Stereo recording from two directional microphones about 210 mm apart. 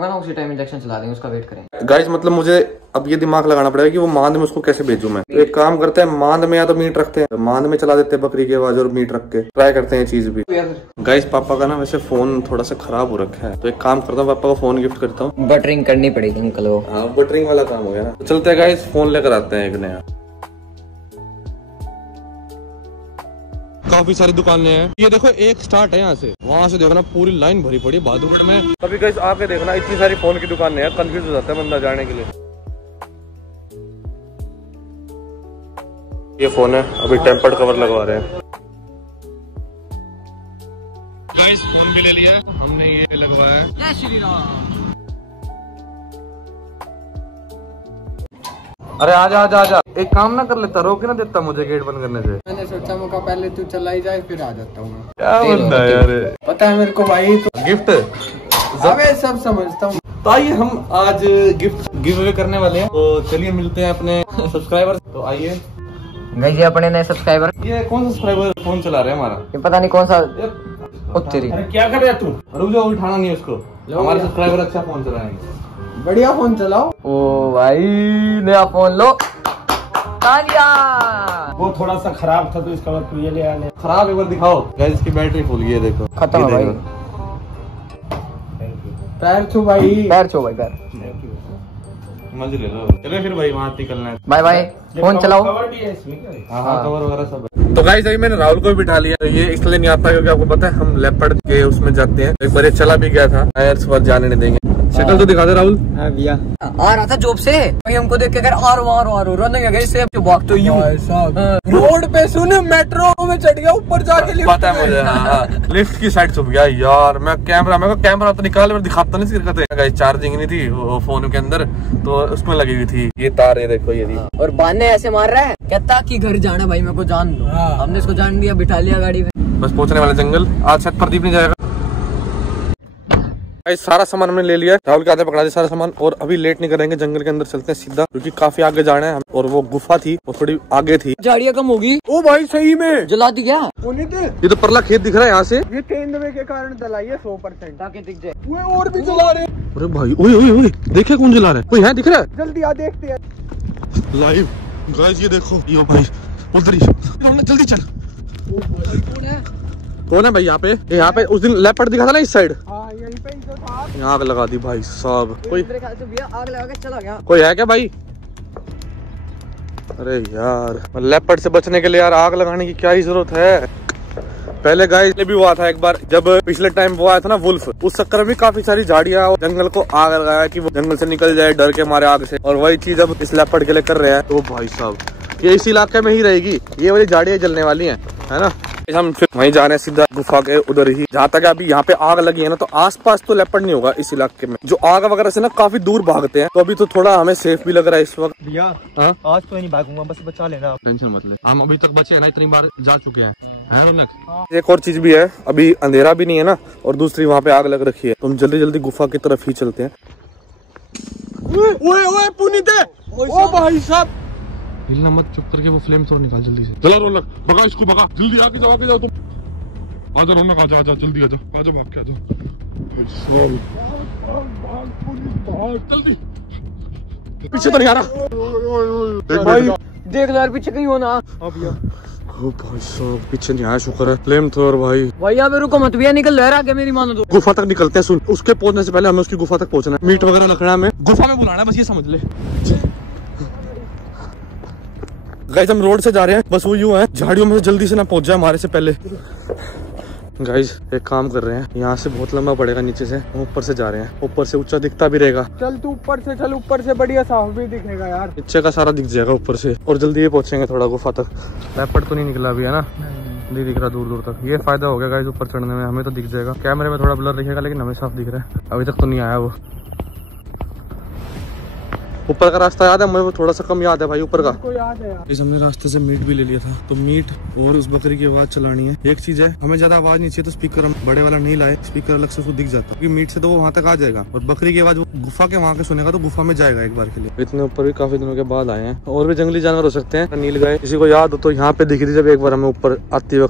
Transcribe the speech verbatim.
उसी time injection चला देंगे, उसका वेट करें। गाइस मतलब मुझे अब ये दिमाग लगाना पड़ेगा कि वो मांद में उसको कैसे भेजूं मैं। तो एक काम करते हैं, मांद में या तो मीट रखते हैं, मांद में चला देते हैं बकरी के आवाज और मीट रख के ट्राई करते हैं चीज भी। गाइस पापा का ना वैसे फोन थोड़ा सा खराब हो रखा है, तो एक काम करता हूँ पापा को फोन गिफ्ट करता हूँ। बटरिंग करनी पड़ेगी अंकल, वो हाँ बटरिंग वाला काम हो गया ना। तो चलते हैं गाइस फोन लेकर आते हैं एक नया। काफी सारी दुकानें हैं, ये देखो एक स्टार्ट है यहाँ से, वहाँ से देखना पूरी लाइन भरी पड़ी है बहादुरगढ़ में। कभी गाइस आके देखना इतनी सारी फोन की दुकानें हैं, कंफ्यूज हो जाता है बंदा जाने के लिए। ये फोन है, अभी टेम्पर्ड कवर लगवा रहे हैं। गाइस फोन भी ले लिया है हमने, ये लगवाया है। जय श्री राम। अरे आजा आजा आजा, एक काम ना कर लेता, रोक ना देता मुझे गेट बंद करने से। मैंने सोचा मौका पहले तू चला ही जाए फिर आ जाता हूँ। क्या बंदा है यार, पता है मेरे को भाई। तो गिफ्ट अबे सब समझता हूँ। तो आइए हम आज गिफ्ट गिव अवे करने वाले हैं, तो चलिए मिलते हैं अपने सब्सक्राइबर। तो आइए ये अपने नए सब्सक्राइबर। ये कौन सा सब्सक्राइबर फोन चला रहे हैं हमारा, ये पता नहीं कौन सा। तेरी क्या कर रहा है तू, रुक जाओ, उठाना नहीं उसको। हमारे सब्सक्राइबर अच्छा फोन चलाएंगे, बढ़िया फोन चलाओ। ओ भाई नया फोन लो। वो थोड़ा सा खराब था तो इसका बाद ये ले आने। खराब एक बार दिखाओ गाइस, इसकी बैटरी फुल गई है, देखो खत्म है भाई। पैर छू भाई, पैर छू भाई, पैर मजे ले लो। चलो फिर भाई वहाँ निकलना है, बाय बाय। फोन चलाओ। कवर भी है इसमें क्या? हाँ हाँ कवर वगैरह सब है। तो गाइस अभी मैंने राहुल को भी बिठा लिया, तो ये इसलिए नहीं आता क्योंकि आपको पता है हम लेपर्ड के उसमें जाते हैं। एक बार ये चला भी गया था, टायर्स पर जाने नहीं देंगे। शक्ल तो दिखा दे राहुल। हाँ भैया आ रहा था जॉब से, भाई हमको देख के कर आर वार वार रोने लगे इससे भाग तो यूं रोड पे सुन मेट्रो में चढ़ गया ऊपर जाके लिफ्ट। पता है मुझे, हाँ लिफ्ट की साइड छुप गया यार। मैं कैमरा मैं कैमरा तो निकाल मैं दिखाता नहीं करते। चार्जिंग नहीं थी वो फोन के अंदर, तो उसमें लगी हुई थी ये तार, ये देखो ये। और बाने ऐसे मार रहा है, कहता कि घर जाना भाई मेरे को जान दो। हमने इसको जान दिया, बिठा लिया गाड़ी में, बस पहुंचने वाले जंगल। आज शायद प्रदीप नहीं जाएगा। भाई सारा सामान हमने ले लिया, राहुल के हाथ में पकड़ा दिया सारा सामान। और अभी लेट नहीं करेंगे, जंगल के अंदर चलते हैं सीधा, क्योंकि काफी आगे जाना है। और वो गुफा थी वो थोड़ी आगे थी, झाड़ियाँ कम होगी। ओ भाई सही में जला दी क्या? ये तो परला खेत दिख रहा है यहाँ से। ये तेंदुए के कारण जलाइए सौ परसेंट ताकि दिख जाए। और भी जला रहे। अरे भाई ओए ओए ओए देखे कौन जला रहा है, कोई है दिख रहा है? जल्दी आ देखते हैं लाइव। गाइस ये देखो, यो भाई उधर ही, जल्दी चल। कौन है कौन है भाई यहाँ पे? यहाँ पे उस दिन लेपर्ड दिखा था ना इस साइड, यहीं पे ही तो था। यहाँ आग लगा दी भाई साहब। कोई आग लगा के चला गया। कोई है क्या भाई? अरे यार लेपर्ड से बचने के लिए यार आग लगाने की क्या ही जरूरत है। पहले गाइस भी हुआ था एक बार, जब पिछले टाइम वो आया था ना वुल्फ, उस चक्कर में भी काफी सारी झाड़ियां और जंगल को आग लगाया कि वो जंगल से निकल जाए डर के मारे आग से। और वही चीज अब इस लेपर्ड के लिए कर रहे हैं। तो भाई साहब ये इसी इलाके में ही रहेगी, ये वाली झाड़ियां जलने वाली है, है ना। हम फिर वहीं जा रहे हैं सीधा गुफा के उधर ही। जहाँ तक अभी यहाँ पे आग लगी है ना, तो आसपास तो लेपर्ड नहीं होगा इस इलाके में। जो आग वगैरह से ना काफी दूर भागते हैं, तो अभी तो थोड़ा हमें सेफ भी लग रहा है इस वक्त। भैया आज तो नहीं भागूंगा, बस बचा लेना, टेंशन मत ले। हम अभी तक बचे हैं ना, इतनी बार जा चुके हैं, है रौनक। एक और चीज भी है, अभी अंधेरा भी नहीं है ना, और दूसरी वहाँ पे आग लग रखी है, तो हम जल्दी जल्दी गुफा की तरफ ही चलते हैं। ओए ओए पुनीत, ओ भाई साहब हिलना मत, चुप करके वो फ्लेम थोड़ा निकाल जल्दी से। चलो रौनक भगा इसको, भगा जल्दी, आगे जाओ आगे जाओ तुम। आजा रौनक आजा आजा जल्दी आजा आजा, भाग के आजा जल्दी। पीछे तो नहीं आ रहा भाई, देख यार पीछे कहीं हो ना। अब यार ओ भाई साहब पीछे नहीं आया, शुक्र है। फ्लेम थोर भाई भाई यहाँ पे रुको मत भैया, निकल रहा है मेरी मानो तो। गुफा तक निकलते हैं, सुन उसके पहुंचने से पहले हमें उसकी गुफा तक पहुंचना है। मीट वगैरह रखना है, हमें गुफा में बुलाना है, बस ये समझ ले। गाइस हम रोड से जा रहे हैं, बस वो यूं है झाड़ियों में से जल्दी से ना पहुंच जाए हमारे से पहले। गाइस एक काम कर रहे हैं, यहाँ से बहुत लंबा पड़ेगा नीचे से, ऊपर से जा रहे हैं, ऊपर से ऊंचा दिखता भी रहेगा। चल तू ऊपर से चल, ऊपर से बढ़िया साफ भी दिखेगा यार, नीचे का सारा दिख जाएगा ऊपर से, और जल्दी पहुंचेंगे थोड़ा गुफा तक। लेपर्ड तो नहीं निकला अभी है ना, नहीं दिख रहा दूर दूर तक। ये फायदा हो गया गाइस ऊपर चढ़ने में, हमें तो दिख जाएगा, कैमरे में थोड़ा ब्लर दिखेगा लेकिन हमें साफ दिख रहा है। अभी तक तो नहीं आया वो। ऊपर का रास्ता याद है मुझे, वो थोड़ा सा कम याद है भाई ऊपर का। को याद है इस हमने रास्ते से मीट भी ले लिया था, तो मीट और उस बकरी की आवाज चलानी है। एक चीज है, हमें ज्यादा आवाज नहीं चाहिए, तो स्पीकर हम बड़े वाला नहीं लाए, स्पीकर अलग से उसको दिख जाता है, क्योंकि मीट से तो वो वहाँ तक आ जाएगा, और बकरी की आवाज वो गुफा के वहाँ के सुनेगा तो गुफा में जाएगा एक बार के लिए। इतने ऊपर भी काफी दिनों के बाद आए हैं, और भी जंगली जानवर हो सकते हैं, नील गाय किसी को याद हो तो यहाँ पे दिखी थी जब एक बार हमें ऊपर आते हुए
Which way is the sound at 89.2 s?
25° left (ahead or behind).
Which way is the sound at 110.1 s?
Centre (ahead or behind).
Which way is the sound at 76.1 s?
30° left (ahead or behind).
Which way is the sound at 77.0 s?
5° right (ahead or behind).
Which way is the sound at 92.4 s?
10° left (ahead or behind).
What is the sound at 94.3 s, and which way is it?
Speech, 10° right (ahead or behind).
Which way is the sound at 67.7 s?
Centre (ahead or behind).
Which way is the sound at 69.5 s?
10° right (ahead or behind).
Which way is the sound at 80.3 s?
10° right (ahead or behind).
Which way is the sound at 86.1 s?
20° right (ahead or behind).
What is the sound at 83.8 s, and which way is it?
A man's voice, centre (ahead or behind).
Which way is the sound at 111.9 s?
15° right (ahead or behind).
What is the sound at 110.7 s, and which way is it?
Speech, 15° right (ahead or behind).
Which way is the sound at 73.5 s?
10° left (ahead or behind).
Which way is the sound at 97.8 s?
5° right (ahead or behind).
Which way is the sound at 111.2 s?
Centre (ahead or behind).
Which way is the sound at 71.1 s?
5° right (ahead or behind).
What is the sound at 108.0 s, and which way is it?
Speech, 15° right (ahead or behind).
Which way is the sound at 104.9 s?
30° right (ahead or behind).